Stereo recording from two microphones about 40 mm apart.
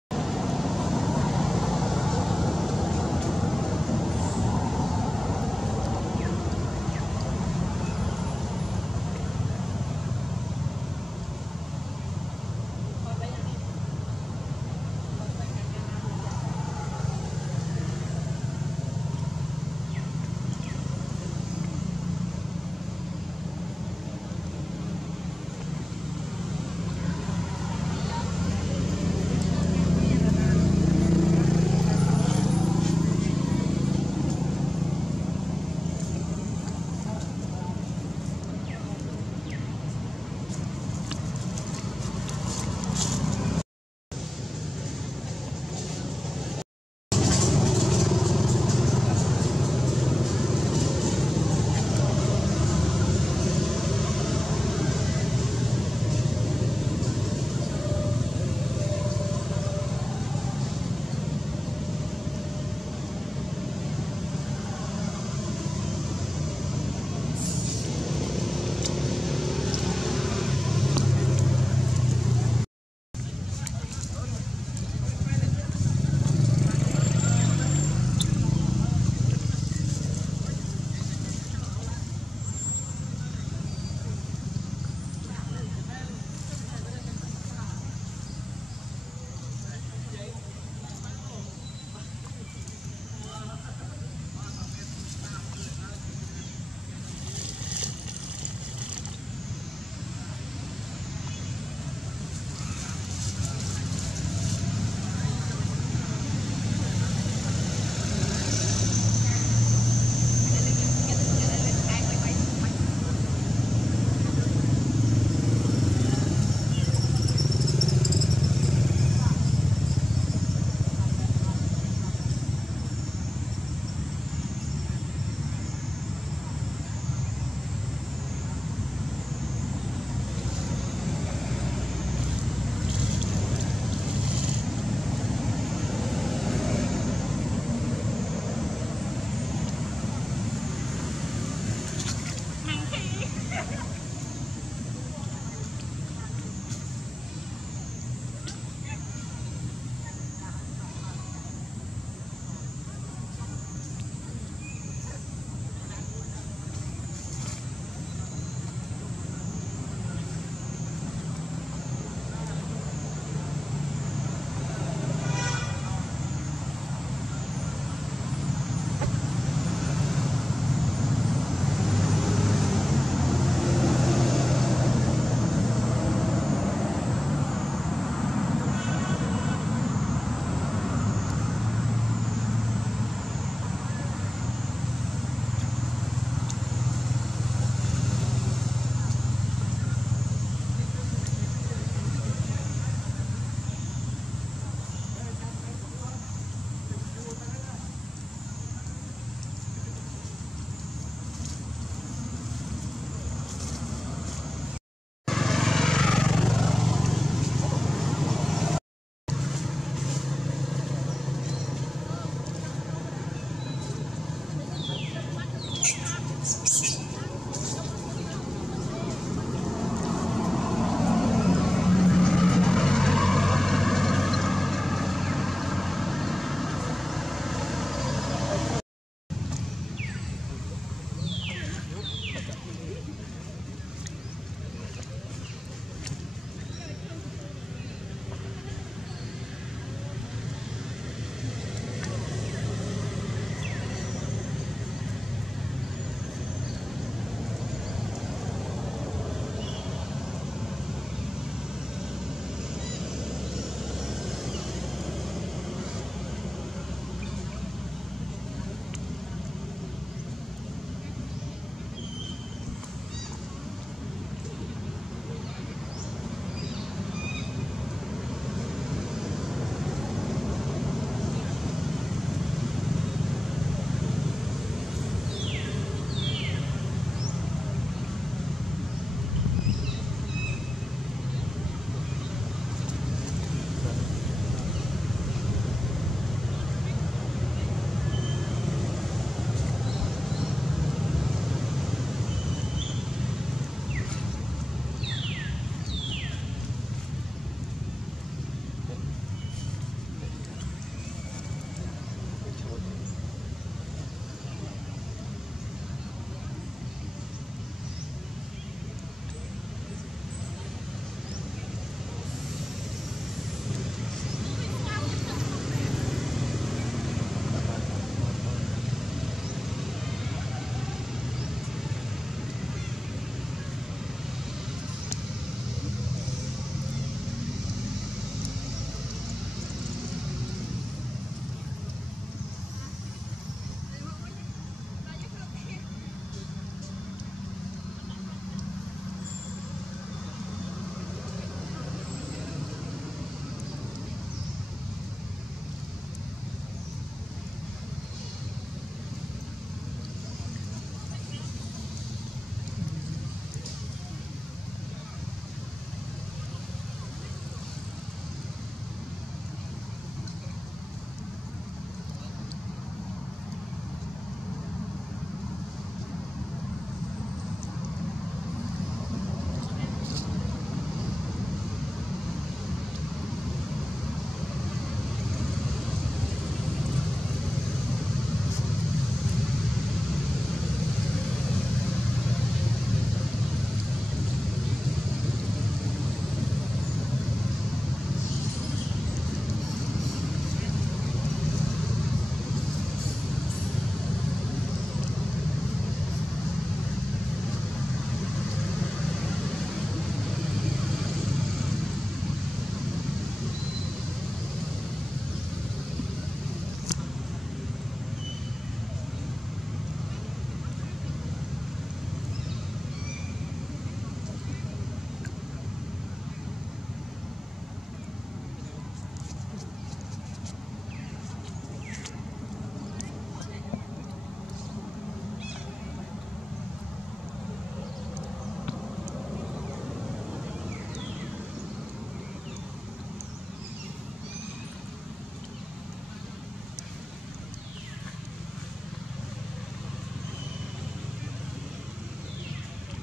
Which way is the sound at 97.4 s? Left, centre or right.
Right.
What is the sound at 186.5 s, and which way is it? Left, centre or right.
Vehicle, centre.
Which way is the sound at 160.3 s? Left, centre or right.
Centre.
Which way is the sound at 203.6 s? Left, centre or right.
Centre.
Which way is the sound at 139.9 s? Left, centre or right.
Centre.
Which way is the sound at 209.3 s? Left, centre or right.
Centre.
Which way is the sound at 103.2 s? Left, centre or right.
Centre.